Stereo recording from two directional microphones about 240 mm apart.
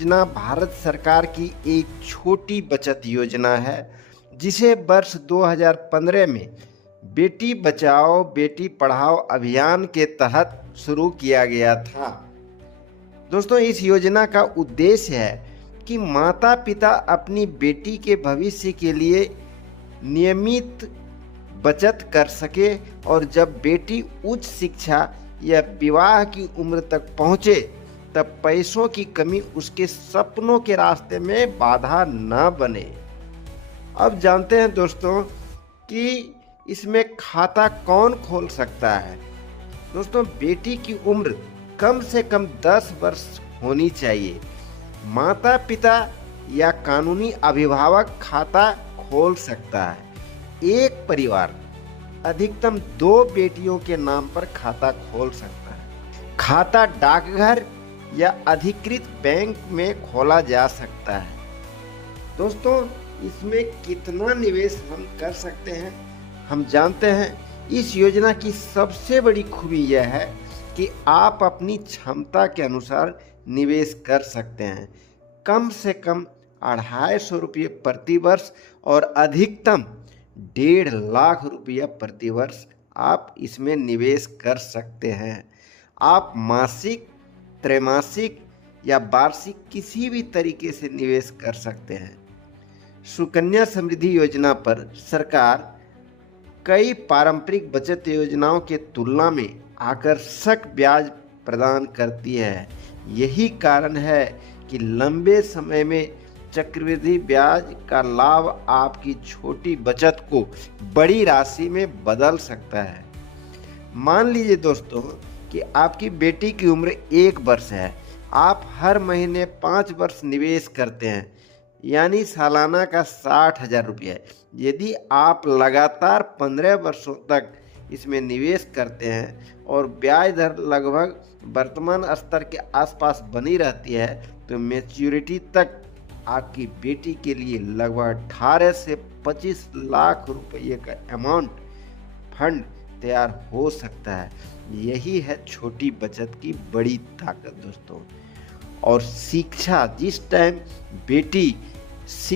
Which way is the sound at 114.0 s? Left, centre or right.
Left.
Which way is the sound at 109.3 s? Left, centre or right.
Left.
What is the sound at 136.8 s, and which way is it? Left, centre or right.
A man's voice, left.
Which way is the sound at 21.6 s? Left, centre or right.
Left.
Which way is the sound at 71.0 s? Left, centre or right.
Left.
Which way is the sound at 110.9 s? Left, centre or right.
Left.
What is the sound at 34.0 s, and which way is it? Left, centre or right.
A man's voice, left.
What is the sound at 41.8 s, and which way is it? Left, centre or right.
A man's voice, left.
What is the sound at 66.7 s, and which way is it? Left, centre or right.
A man's voice, left.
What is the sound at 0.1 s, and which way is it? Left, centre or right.
Speech, left.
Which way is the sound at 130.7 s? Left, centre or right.
Left.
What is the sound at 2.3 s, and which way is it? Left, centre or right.
Speech, left.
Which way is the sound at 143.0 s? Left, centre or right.
Left.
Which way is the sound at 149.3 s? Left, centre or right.
Left.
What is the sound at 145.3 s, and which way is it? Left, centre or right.
Speech, left.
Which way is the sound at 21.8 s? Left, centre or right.
Left.